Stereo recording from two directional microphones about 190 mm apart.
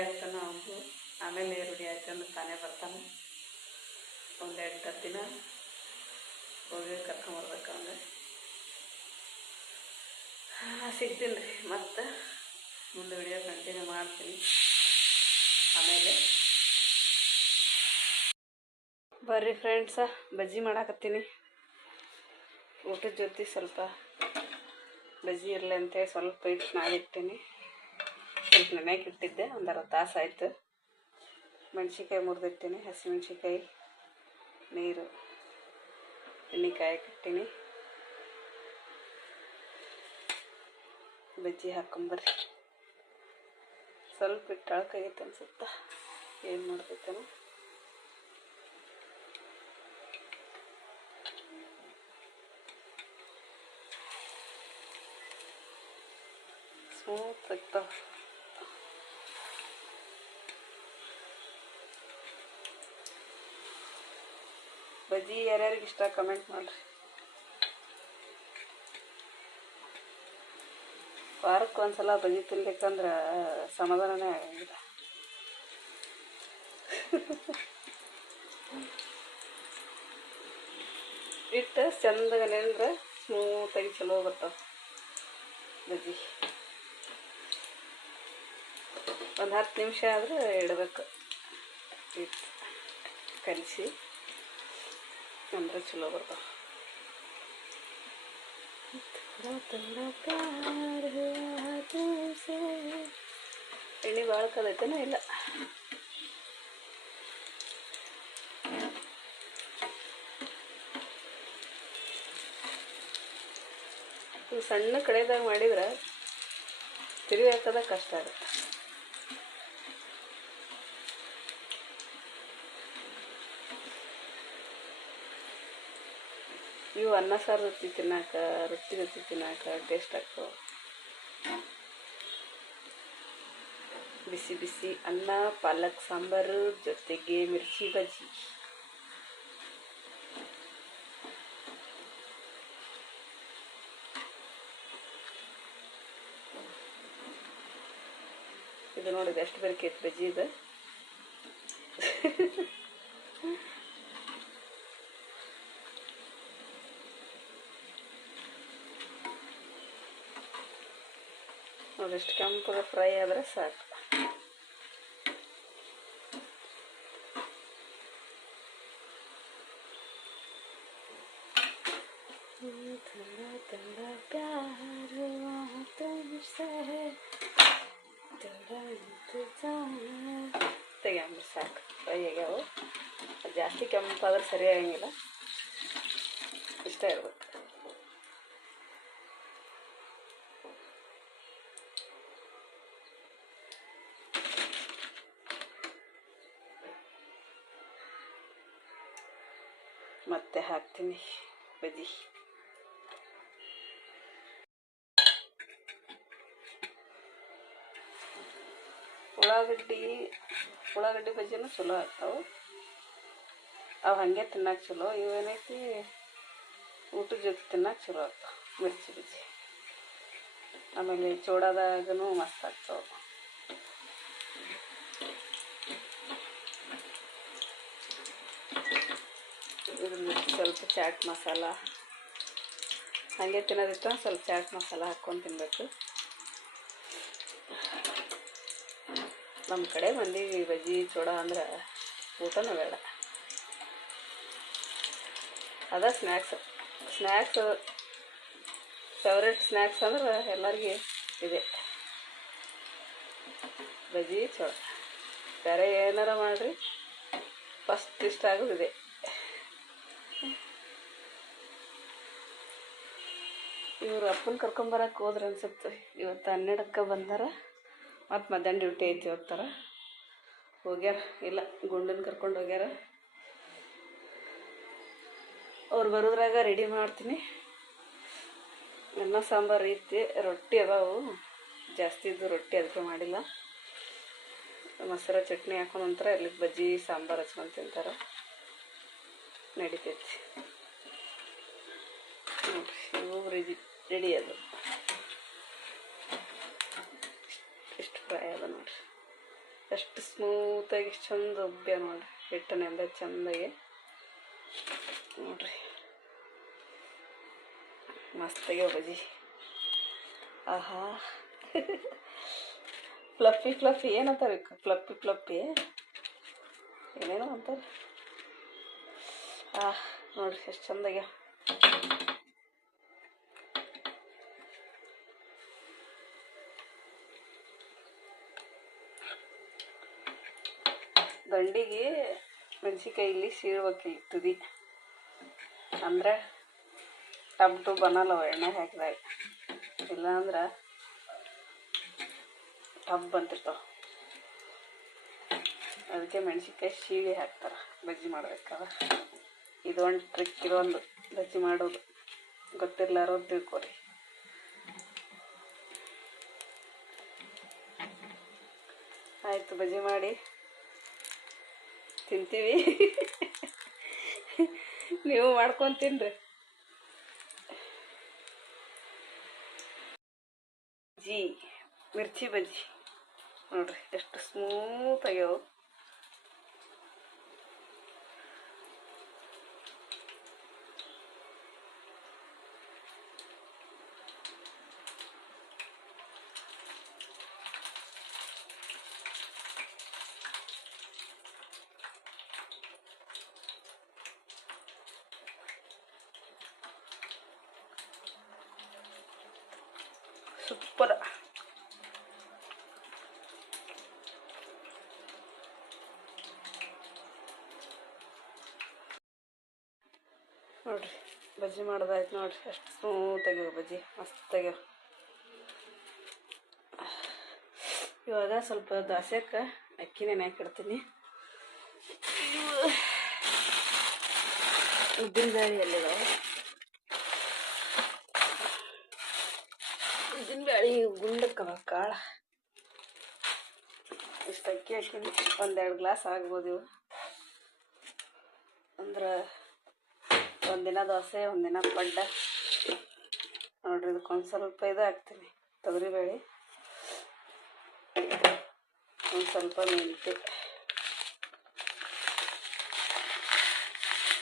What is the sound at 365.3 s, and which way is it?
Speech, 20° right (ahead or behind).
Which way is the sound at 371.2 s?
5° right (ahead or behind).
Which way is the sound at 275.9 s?
15° right (ahead or behind).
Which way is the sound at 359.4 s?
Centre (ahead or behind).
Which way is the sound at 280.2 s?
10° right (ahead or behind).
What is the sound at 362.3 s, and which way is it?
Speech, 15° right (ahead or behind).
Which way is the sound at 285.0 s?
5° right (ahead or behind).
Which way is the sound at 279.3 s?
20° right (ahead or behind).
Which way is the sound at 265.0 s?
20° right (ahead or behind).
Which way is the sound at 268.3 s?
15° right (ahead or behind).